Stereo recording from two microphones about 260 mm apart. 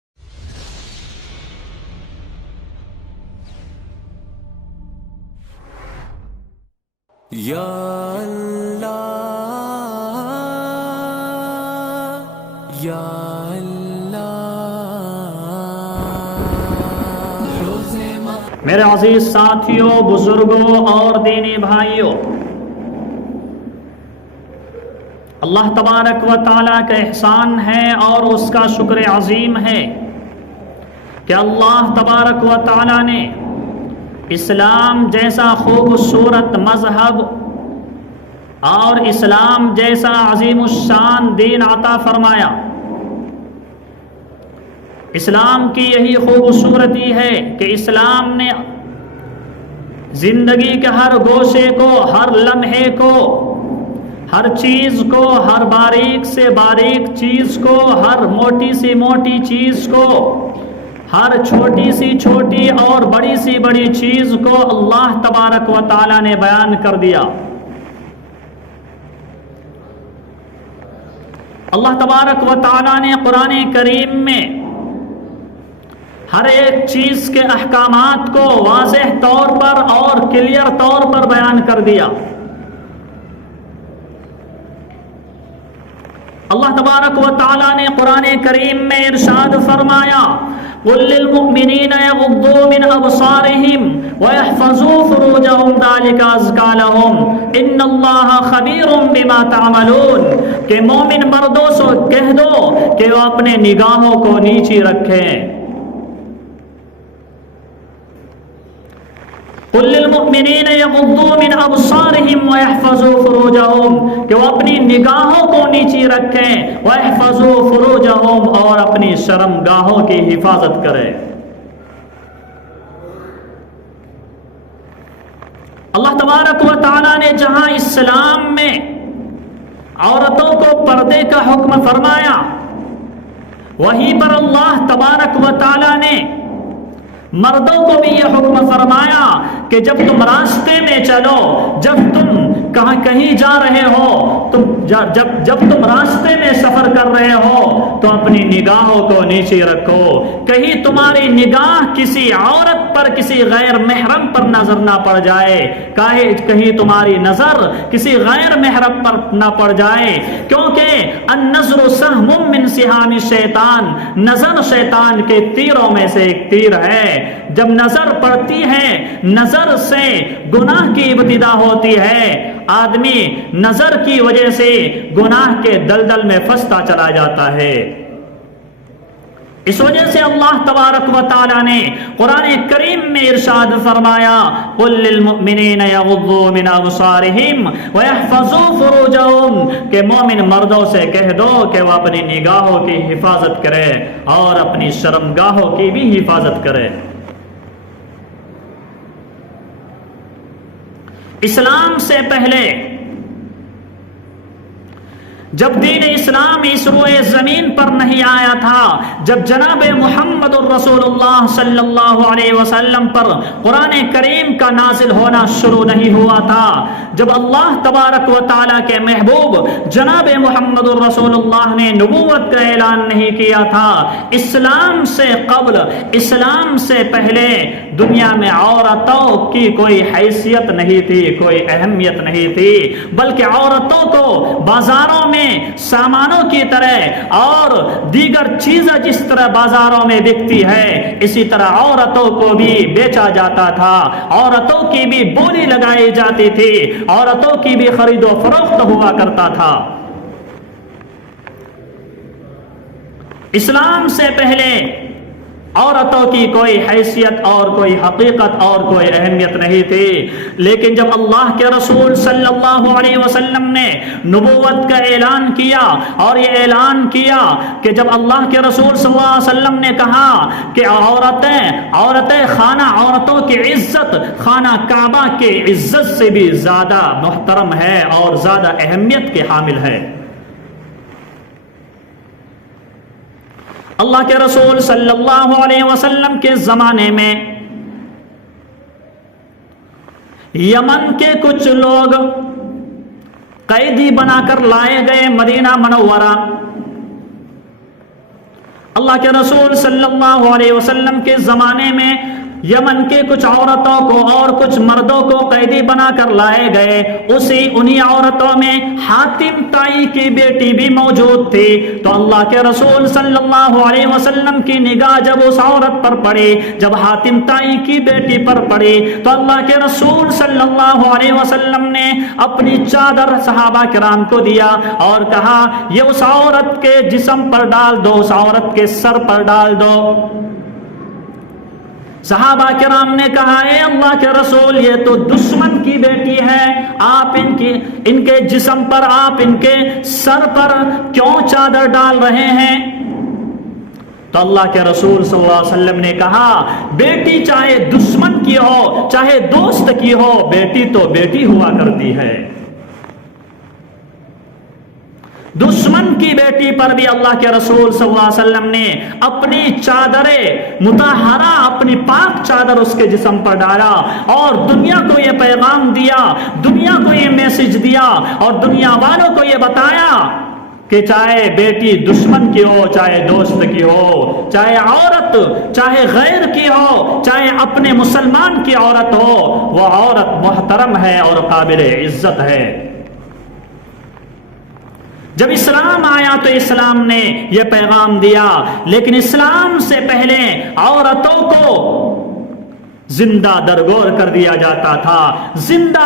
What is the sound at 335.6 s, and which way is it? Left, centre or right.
A man's voice, left.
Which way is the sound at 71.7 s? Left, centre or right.
Left.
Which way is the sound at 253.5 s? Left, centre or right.
Left.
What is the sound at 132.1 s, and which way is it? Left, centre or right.
A man's voice, left.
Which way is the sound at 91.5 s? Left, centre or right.
Left.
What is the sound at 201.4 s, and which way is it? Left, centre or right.
A man's voice, left.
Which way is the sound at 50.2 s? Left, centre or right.
Left.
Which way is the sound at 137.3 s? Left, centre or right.
Left.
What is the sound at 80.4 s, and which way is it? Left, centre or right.
A man's voice, left.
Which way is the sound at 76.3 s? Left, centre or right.
Left.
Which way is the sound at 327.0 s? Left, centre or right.
Left.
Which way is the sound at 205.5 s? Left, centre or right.
Left.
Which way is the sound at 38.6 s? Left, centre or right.
Left.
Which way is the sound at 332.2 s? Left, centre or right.
Left.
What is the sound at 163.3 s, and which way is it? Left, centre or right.
A man's voice, left.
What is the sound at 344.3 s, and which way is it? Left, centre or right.
A man's voice, left.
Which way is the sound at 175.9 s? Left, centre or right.
Left.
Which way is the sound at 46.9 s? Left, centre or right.
Left.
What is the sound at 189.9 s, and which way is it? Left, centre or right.
A man's voice, left.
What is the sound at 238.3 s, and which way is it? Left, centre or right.
Speech, left.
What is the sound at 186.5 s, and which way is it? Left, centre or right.
A man's voice, left.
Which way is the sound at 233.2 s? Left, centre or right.
Left.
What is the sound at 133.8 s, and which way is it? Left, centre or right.
A man's voice, left.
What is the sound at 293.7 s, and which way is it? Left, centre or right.
A man's voice, left.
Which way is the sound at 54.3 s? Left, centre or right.
Left.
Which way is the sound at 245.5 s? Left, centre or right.
Left.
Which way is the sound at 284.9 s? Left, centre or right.
Left.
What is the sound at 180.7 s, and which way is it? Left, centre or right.
A man's voice, left.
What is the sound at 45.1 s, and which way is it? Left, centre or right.
A man's voice, left.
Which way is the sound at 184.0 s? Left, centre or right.
Left.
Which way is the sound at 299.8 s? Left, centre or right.
Left.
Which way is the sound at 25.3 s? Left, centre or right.
Left.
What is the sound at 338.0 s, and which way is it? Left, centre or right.
A man's voice, left.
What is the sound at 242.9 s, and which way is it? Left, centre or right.
Speech, left.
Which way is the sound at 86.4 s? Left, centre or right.
Left.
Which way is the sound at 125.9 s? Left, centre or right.
Left.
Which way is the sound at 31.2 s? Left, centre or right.
Left.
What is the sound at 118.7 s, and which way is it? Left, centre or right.
A man's voice, left.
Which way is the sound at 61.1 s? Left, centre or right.
Left.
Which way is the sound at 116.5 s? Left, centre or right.
Left.